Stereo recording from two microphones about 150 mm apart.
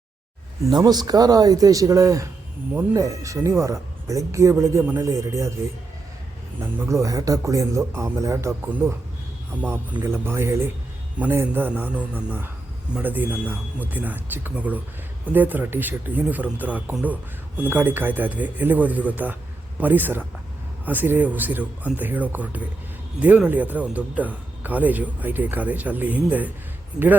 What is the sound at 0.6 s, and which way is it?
Speech, 25° right (ahead or behind).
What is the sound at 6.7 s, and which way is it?
A man's voice, 20° right (ahead or behind).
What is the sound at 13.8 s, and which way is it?
Speech, 10° right (ahead or behind).